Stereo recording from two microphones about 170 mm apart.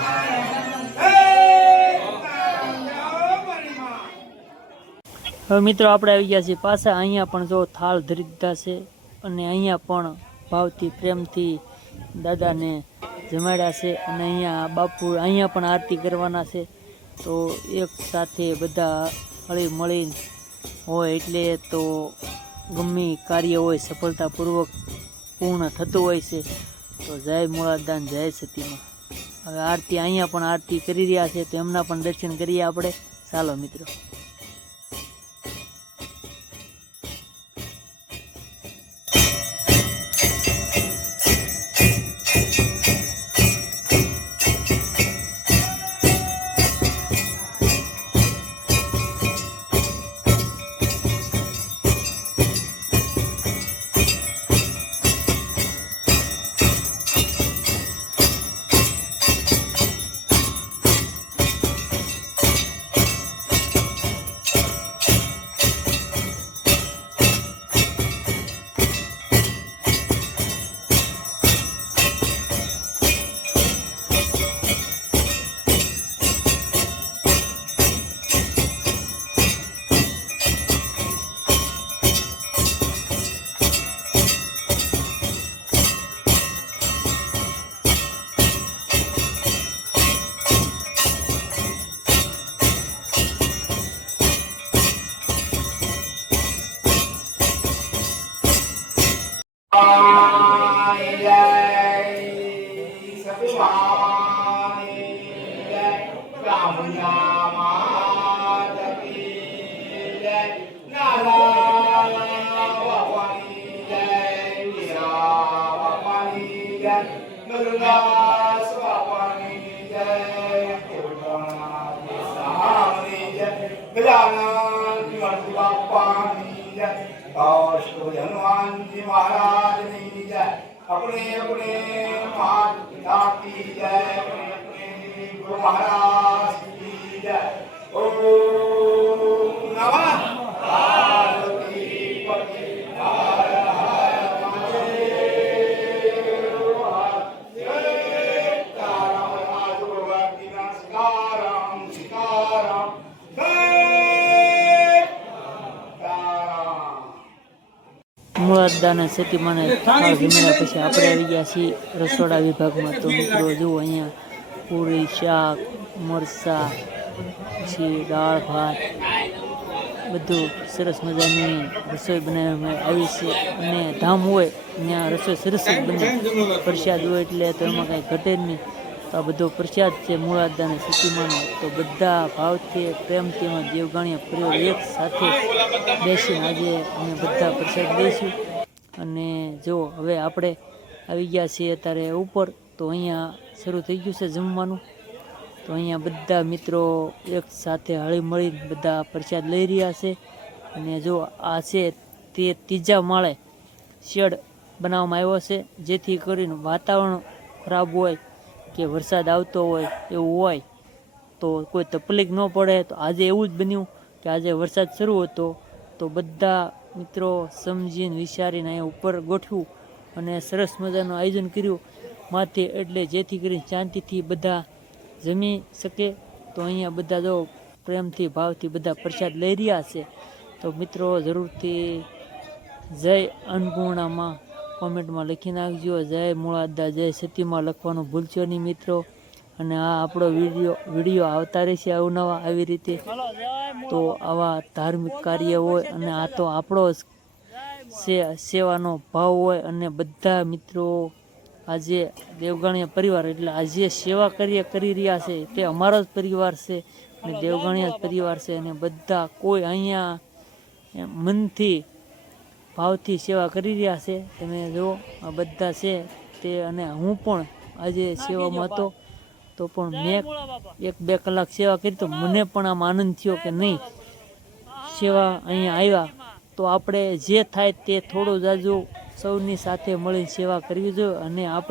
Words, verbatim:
હવે મિત્રો આપણે આવી ગયા છીએ પાછા. અહીંયા પણ જો થાળ ધરી દીધા છે અને અહીંયા પણ ભાવથી પ્રેમથી દાદાને જમાડ્યા છે. અને અહીંયા બાપુ અહીંયા પણ આરતી કરવાના છે. તો એક સાથે બધા હળી મળીને હોય એટલે તો ગમે કાર્ય હોય સફળતાપૂર્વક પૂર્ણ થતું હોય છે. તો જય મોળાદાન, જય સતીમાં. હવે આરતી અહીંયા પણ આરતી કરી રહ્યા છે, તેમના પણ દર્શન કરીએ આપણે. ચાલો મિત્રો. हनुमान जी महाराज की जय। अपने अपने माता पिता की जय, अपने अपने गुरु महाराज की जय। ओम नमः पार्वती पति हर हर महादेव। सीताराम माधुर्वती नमस्कारम सीताराम મોળાદાન સતીમાને થાળ જમ્યા પછી આપણે આવી ગયા છીએ રસોડા વિભાગમાં. તો મિત્રો જુઓ અહીંયા પૂરી, શાક, મરચાં, પછી દાળ ભાત બધું સરસ મજાની રસોઈ બનાવવામાં આવી છે. અને ધામ હોય ત્યાં રસોઈ સરસ જ બને. પ્રસાદ હોય એટલે તો એમાં કાંઈ ઘટે જ નહીં. તો આ બધો પ્રસાદ છે મોળાદાન સતીમાનો. તો બધા ભાવથી પ્રેમથી એમાં દેવગાણીય પરિવાર એક સાથે બેસીને આજે અમે બધા પ્રસાદ લઈશું. અને જો હવે આપણે આવી ગયા છીએ અત્યારે ઉપર. તો અહીંયા શરૂ થઈ ગયું છે જમવાનું. તો અહીંયા બધા મિત્રો એક સાથે હળી મળી બધા પ્રસાદ લઈ રહ્યા છે. અને જો આ છે તે ત્રીજા માળે શેડ બનાવવામાં આવ્યો છે, જેથી કરીને વાતાવરણ ખરાબ હોય કે વરસાદ આવતો હોય એવું હોય તો કોઈ તકલીફ ન પડે. તો આજે એવું જ બન્યું કે આજે વરસાદ શરૂ હતો. તો બધા મિત્રો સમજીને વિચારીને અહીંયા ઉપર ગોઠવ્યું અને સરસ મજાનું આયોજન કર્યું માથે, એટલે જેથી કરીને શાંતિથી બધા જમી શકે. તો અહીંયા બધા જો પ્રેમથી ભાવથી બધા પ્રસાદ લઈ રહ્યા છે. તો મિત્રો જરૂરથી જય અન્નપૂર્ણામાં કોમેન્ટમાં લખી નાખજો. જય મોળાદા જય સતીમાં લખવાનું ભૂલશો નહીં મિત્રો. અને આ આપણો વિડીયો વિડીયો આવતા રહેશે અવનવા આવી રીતે. તો આવા ધાર્મિક કાર્ય હોય અને આ તો આપણો સેવાનો ભાવ હોય. અને બધા મિત્રો આજે દેવગાણીયા પરિવાર એટલે આજે સેવા કાર્ય કરી રહ્યા છે તે અમારો જ પરિવાર છે અને દેવગાણીયા જ પરિવાર છે. અને બધા કોઈ અહીંયા મનથી ભાવથી સેવા કરી રહ્યા છે. તમે જો આ બધા છે તે. અને હું પણ આજે સેવામાં હતો તો પણ મેં એક બે કલાક સેવા કરી. તો મને પણ આમ આનંદ થયો કે નહીં, સેવા અહીંયા આવ્યા તો આપણે જે થાય તે થોડું જાજુ સૌની સાથે મળીને સેવા કરવી જોઈએ. અને આપણે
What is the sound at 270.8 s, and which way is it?
Speech, 25° right (ahead or behind).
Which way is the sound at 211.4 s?
20° right (ahead or behind).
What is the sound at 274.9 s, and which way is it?
Speech, 30° right (ahead or behind).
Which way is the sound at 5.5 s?
25° right (ahead or behind).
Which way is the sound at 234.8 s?
30° right (ahead or behind).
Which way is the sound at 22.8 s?
10° right (ahead or behind).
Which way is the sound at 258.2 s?
25° right (ahead or behind).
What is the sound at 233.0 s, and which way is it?
A man's voice, 30° right (ahead or behind).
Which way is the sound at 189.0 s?
20° right (ahead or behind).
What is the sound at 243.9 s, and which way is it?
Speech, 20° right (ahead or behind).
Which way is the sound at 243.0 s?
10° left (ahead or behind).